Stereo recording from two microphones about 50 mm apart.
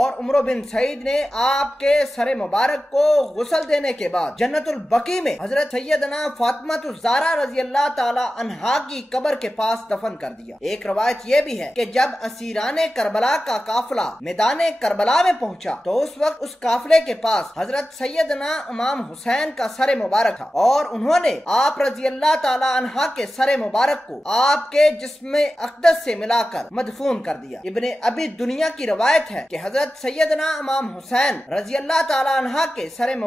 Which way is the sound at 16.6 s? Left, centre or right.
Centre.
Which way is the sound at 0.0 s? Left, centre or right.
Centre.